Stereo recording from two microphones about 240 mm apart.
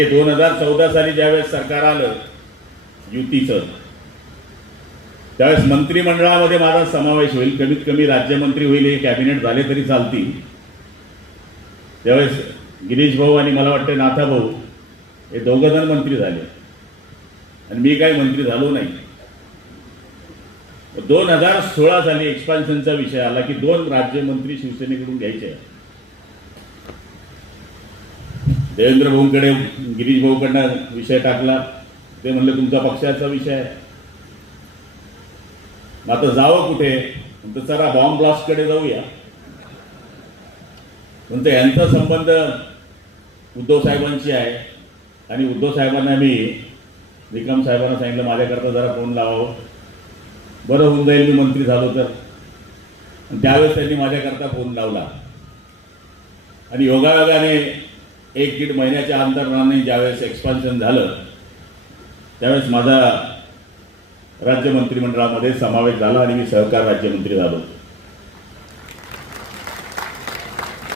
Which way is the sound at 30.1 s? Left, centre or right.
Right.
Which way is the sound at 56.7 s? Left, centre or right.
Right.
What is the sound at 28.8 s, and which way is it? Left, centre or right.
A man's voice, right.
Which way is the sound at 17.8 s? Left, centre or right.
Right.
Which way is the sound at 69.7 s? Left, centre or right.
Right.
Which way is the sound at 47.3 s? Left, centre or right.
Right.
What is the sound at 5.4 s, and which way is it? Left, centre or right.
A man's voice, right.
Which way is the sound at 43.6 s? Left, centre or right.
Right.